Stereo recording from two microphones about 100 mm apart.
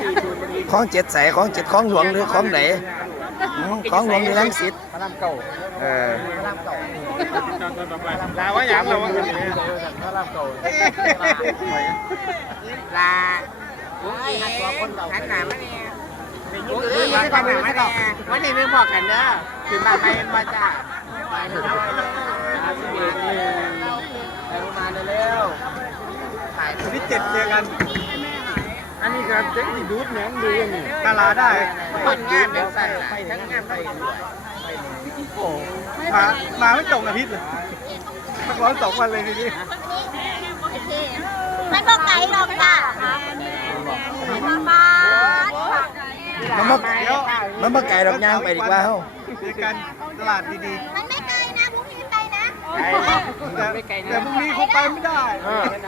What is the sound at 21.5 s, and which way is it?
Speech, 5° right (ahead or behind).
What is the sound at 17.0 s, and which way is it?
Speech, 20° left (ahead or behind).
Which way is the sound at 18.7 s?
35° left (ahead or behind).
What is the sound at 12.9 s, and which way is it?
Speech, 25° left (ahead or behind).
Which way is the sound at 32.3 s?
35° left (ahead or behind).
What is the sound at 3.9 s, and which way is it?
Speech, 35° left (ahead or behind).